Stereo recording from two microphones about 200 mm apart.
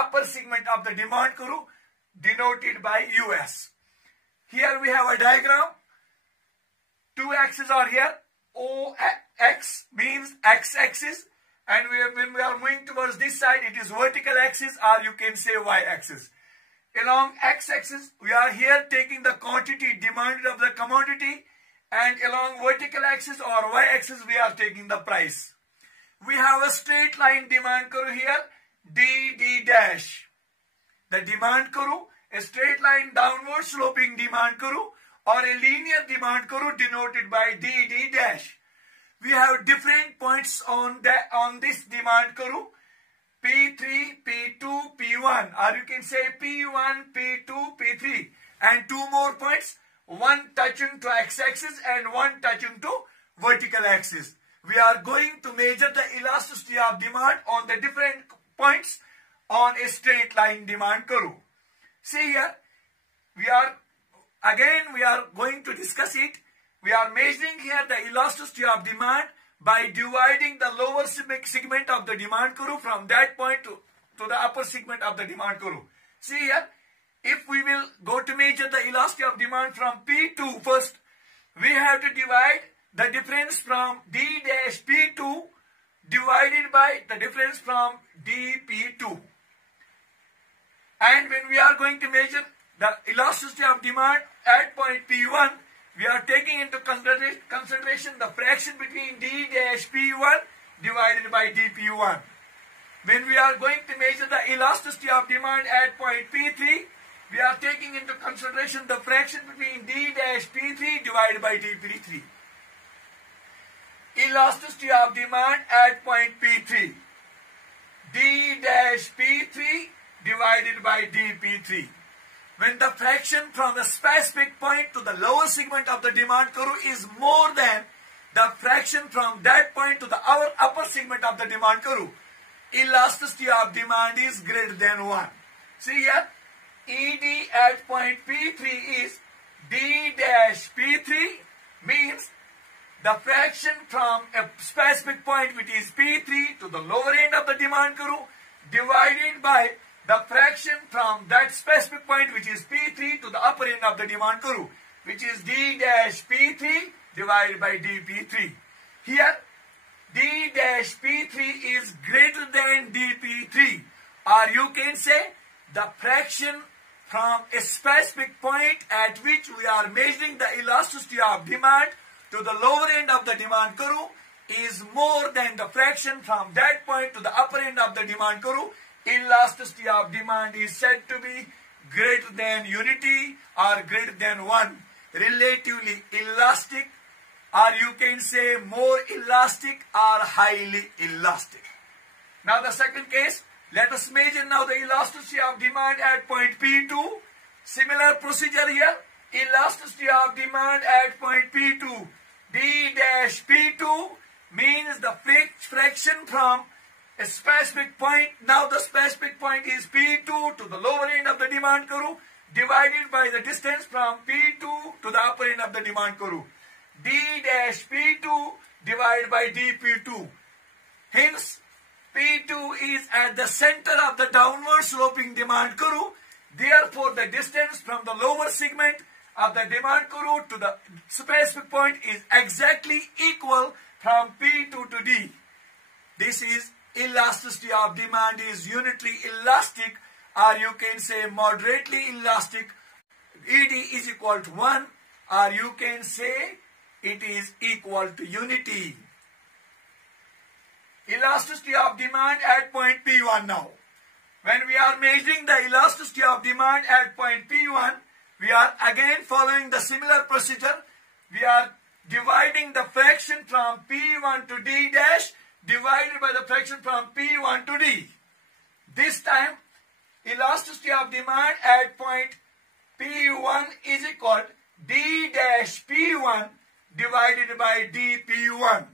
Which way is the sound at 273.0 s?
Centre (ahead or behind).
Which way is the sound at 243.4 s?
15° left (ahead or behind).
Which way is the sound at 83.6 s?
10° left (ahead or behind).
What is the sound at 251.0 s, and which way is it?
Speech, 10° left (ahead or behind).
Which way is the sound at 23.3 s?
10° left (ahead or behind).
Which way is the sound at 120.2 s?
5° left (ahead or behind).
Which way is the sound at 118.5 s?
Centre (ahead or behind).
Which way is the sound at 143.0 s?
10° left (ahead or behind).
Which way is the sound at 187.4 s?
10° left (ahead or behind).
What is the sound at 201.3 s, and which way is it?
Speech, 10° left (ahead or behind).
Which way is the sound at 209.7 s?
10° left (ahead or behind).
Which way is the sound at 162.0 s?
10° left (ahead or behind).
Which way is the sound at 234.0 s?
5° left (ahead or behind).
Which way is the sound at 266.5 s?
Centre (ahead or behind).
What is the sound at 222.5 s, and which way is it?
A man's voice, 10° left (ahead or behind).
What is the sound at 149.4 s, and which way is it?
Speech, 15° left (ahead or behind).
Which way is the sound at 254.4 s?
5° left (ahead or behind).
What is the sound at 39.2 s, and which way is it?
Speech, 15° left (ahead or behind).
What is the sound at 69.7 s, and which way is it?
Speech, 10° left (ahead or behind).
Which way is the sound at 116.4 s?
10° left (ahead or behind).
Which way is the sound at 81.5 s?
10° left (ahead or behind).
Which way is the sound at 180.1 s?
Centre (ahead or behind).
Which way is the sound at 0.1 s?
10° left (ahead or behind).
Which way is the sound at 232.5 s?
15° left (ahead or behind).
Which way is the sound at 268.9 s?
10° left (ahead or behind).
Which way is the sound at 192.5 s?
5° left (ahead or behind).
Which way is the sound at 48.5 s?
10° left (ahead or behind).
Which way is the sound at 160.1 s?
5° left (ahead or behind).